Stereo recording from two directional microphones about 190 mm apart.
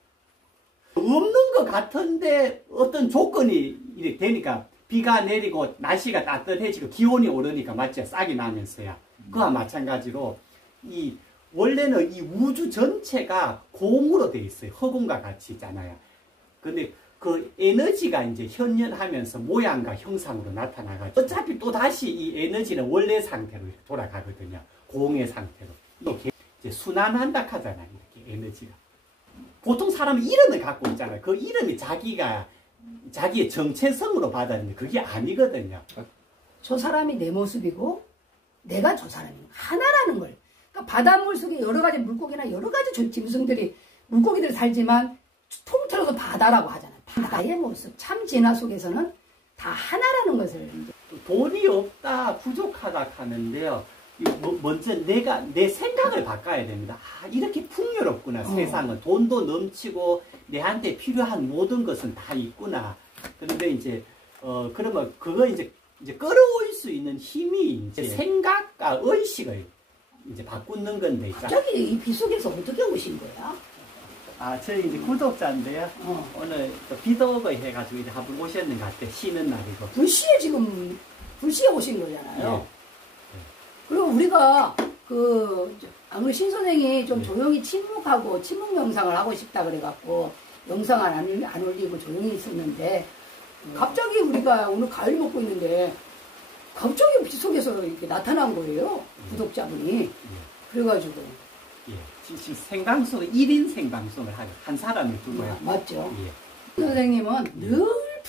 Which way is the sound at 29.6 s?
20° right (ahead or behind).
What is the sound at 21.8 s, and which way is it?
Speech, 15° right (ahead or behind).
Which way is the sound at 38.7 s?
15° left (ahead or behind).